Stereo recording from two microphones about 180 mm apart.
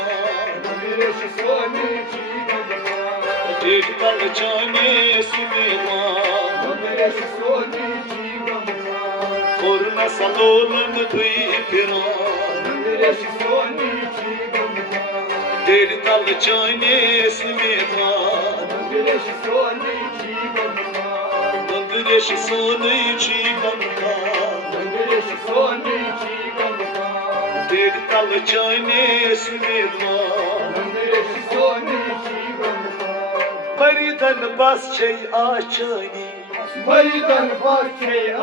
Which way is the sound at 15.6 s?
65° left (ahead or behind).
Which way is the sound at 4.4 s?
30° right (ahead or behind).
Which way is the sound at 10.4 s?
45° left (ahead or behind).